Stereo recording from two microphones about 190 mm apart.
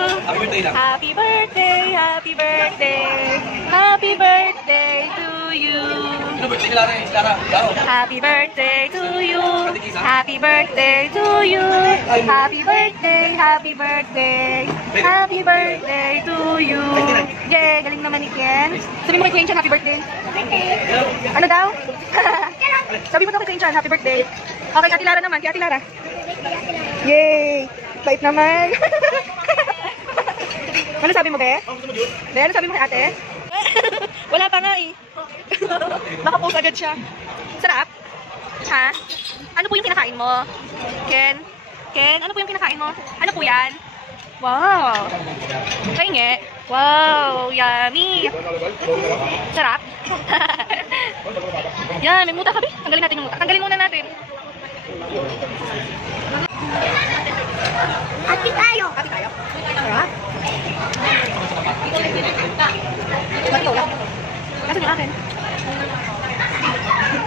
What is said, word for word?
Happy birthday, happy birthday, happy birthday to you. Happy birthday to you, happy birthday to you, happy birthday, happy birthday, happy birthday to you. Yay, galing naman ni Ken. Sabi mo kay Ken, happy birthday. Ano daw? Sabi mo daw kay Ken, happy birthday. Okay, Ate Lara naman, kay Ate Lara. Yay, bait naman. Ano sabi mo, Be? Be, ano sabi mo kay ate? Wala pa nga eh. Nakapost agad siya. Sarap? Ha? Ano po yung kinakain mo? Ken? Ken, ano po yung kinakain mo? Ano po yan? Wow! Kainge? Wow! Yummy! Sarap? Yan, may muta ka, Be. Tanggalin natin yung muta. Tanggalin muna natin. Happy tayo! Happy tayo? Sarap? Ba't ikaw lang? Nasaan yung akin?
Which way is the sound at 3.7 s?
25° right (ahead or behind).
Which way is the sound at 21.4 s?
15° right (ahead or behind).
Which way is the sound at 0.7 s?
15° left (ahead or behind).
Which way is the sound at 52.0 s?
20° right (ahead or behind).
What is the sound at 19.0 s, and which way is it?
Speech, 25° right (ahead or behind).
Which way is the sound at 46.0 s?
15° right (ahead or behind).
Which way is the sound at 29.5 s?
10° left (ahead or behind).